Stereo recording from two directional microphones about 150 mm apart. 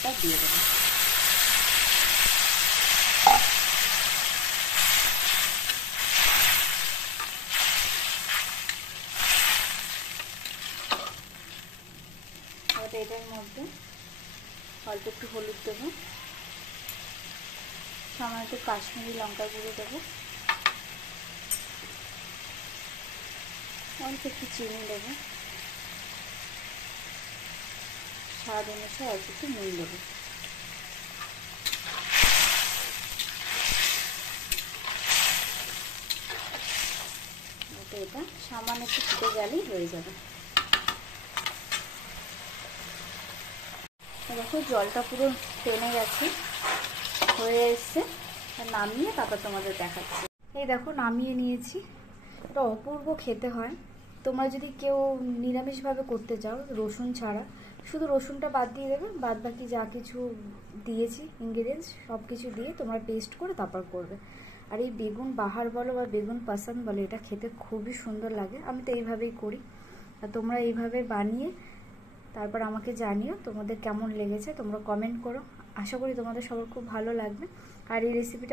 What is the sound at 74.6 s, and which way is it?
A woman's voice, 5° left (ahead or behind).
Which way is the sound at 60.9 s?
20° left (ahead or behind).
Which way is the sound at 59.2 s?
20° left (ahead or behind).